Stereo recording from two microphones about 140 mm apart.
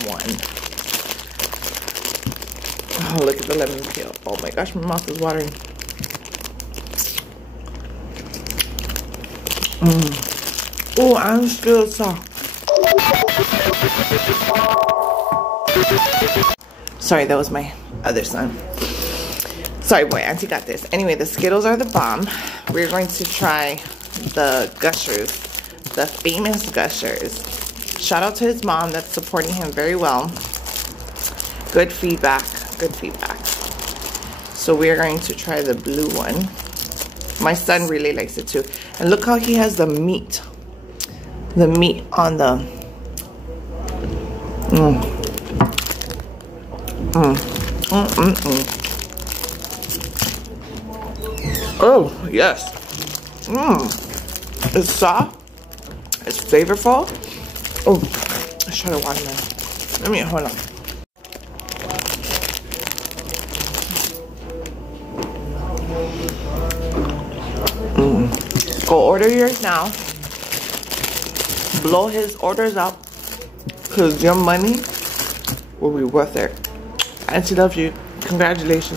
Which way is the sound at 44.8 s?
5° right (ahead or behind).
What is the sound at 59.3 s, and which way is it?
Crumpling, 25° left (ahead or behind).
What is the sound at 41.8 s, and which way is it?
Speech, 5° right (ahead or behind).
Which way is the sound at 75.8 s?
10° left (ahead or behind).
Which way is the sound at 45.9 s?
25° left (ahead or behind).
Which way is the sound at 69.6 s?
5° left (ahead or behind).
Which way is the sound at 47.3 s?
25° left (ahead or behind).